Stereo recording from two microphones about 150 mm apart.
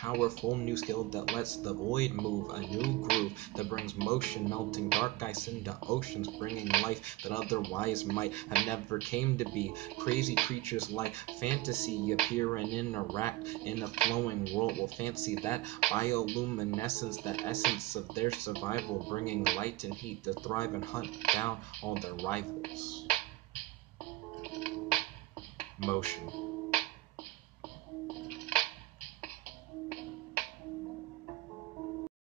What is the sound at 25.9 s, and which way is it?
Speech, 15° left (ahead or behind).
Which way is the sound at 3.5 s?
10° left (ahead or behind).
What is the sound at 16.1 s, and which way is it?
Speech, 15° left (ahead or behind).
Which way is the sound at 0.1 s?
10° left (ahead or behind).